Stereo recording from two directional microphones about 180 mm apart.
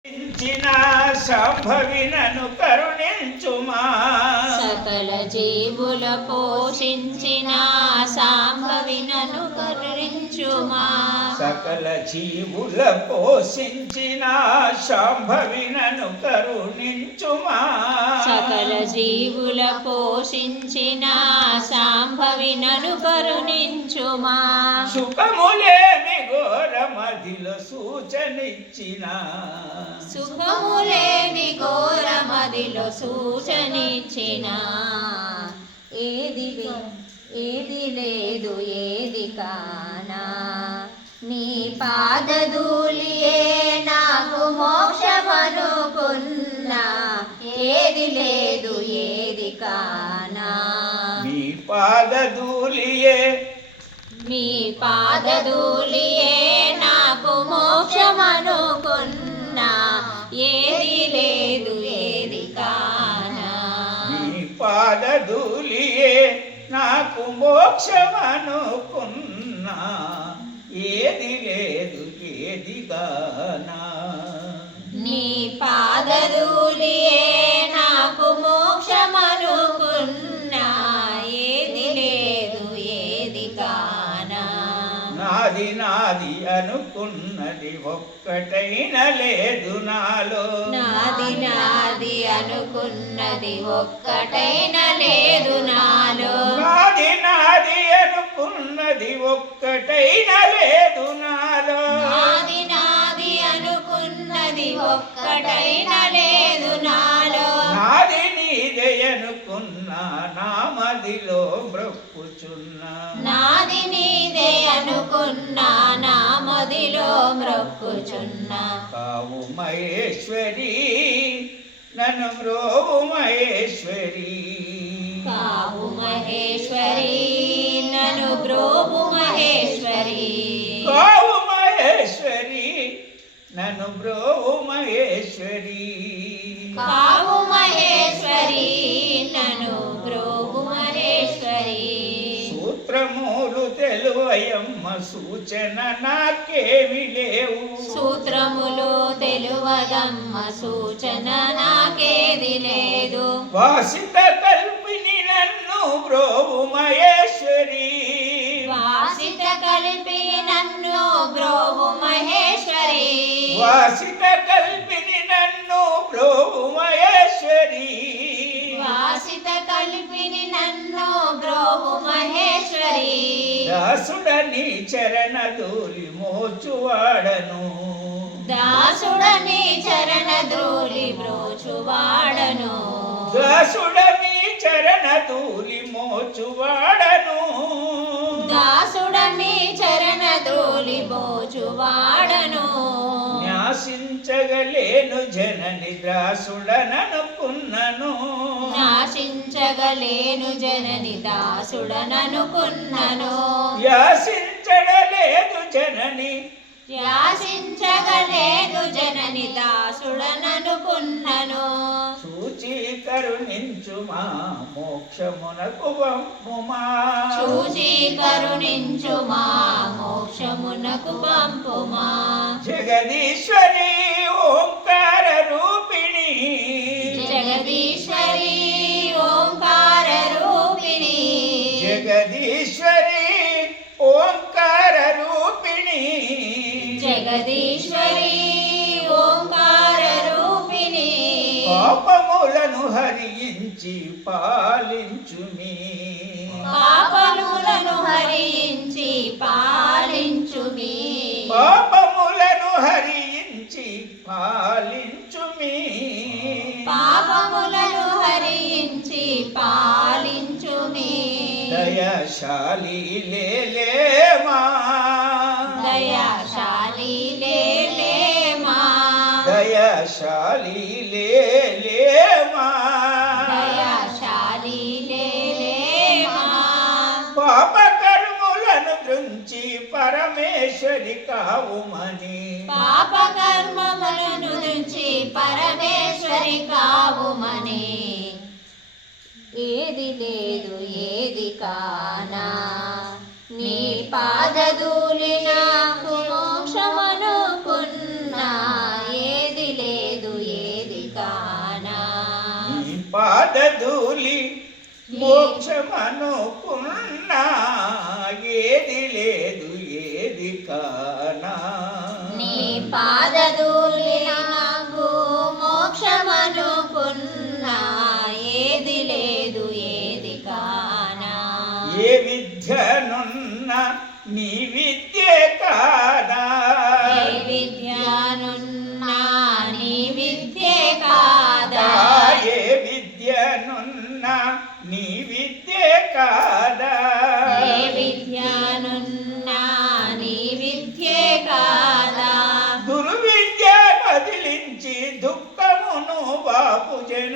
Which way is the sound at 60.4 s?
30° right (ahead or behind).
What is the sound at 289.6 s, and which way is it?
Child singing, 25° right (ahead or behind).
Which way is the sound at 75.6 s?
35° right (ahead or behind).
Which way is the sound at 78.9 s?
40° right (ahead or behind).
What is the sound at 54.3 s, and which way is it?
Music, 30° right (ahead or behind).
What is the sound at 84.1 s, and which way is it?
Chant, 40° right (ahead or behind).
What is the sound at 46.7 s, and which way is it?
Carnatic music, 15° right (ahead or behind).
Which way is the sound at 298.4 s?
25° right (ahead or behind).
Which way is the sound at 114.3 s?
35° right (ahead or behind).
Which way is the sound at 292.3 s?
25° right (ahead or behind).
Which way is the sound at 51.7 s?
15° right (ahead or behind).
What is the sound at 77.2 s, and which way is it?
Music, 35° right (ahead or behind).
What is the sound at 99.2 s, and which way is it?
Speech, 20° right (ahead or behind).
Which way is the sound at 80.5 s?
35° right (ahead or behind).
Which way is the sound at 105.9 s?
40° right (ahead or behind).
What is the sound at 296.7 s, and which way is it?
Female singing, 25° right (ahead or behind).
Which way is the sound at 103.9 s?
40° right (ahead or behind).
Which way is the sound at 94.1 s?
40° right (ahead or behind).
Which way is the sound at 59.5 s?
25° right (ahead or behind).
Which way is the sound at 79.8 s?
40° right (ahead or behind).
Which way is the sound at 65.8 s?
20° right (ahead or behind).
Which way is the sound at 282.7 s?
35° right (ahead or behind).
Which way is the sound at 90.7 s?
40° right (ahead or behind).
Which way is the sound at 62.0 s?
40° right (ahead or behind).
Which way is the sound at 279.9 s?
20° right (ahead or behind).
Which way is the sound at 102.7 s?
40° right (ahead or behind).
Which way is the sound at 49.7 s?
20° right (ahead or behind).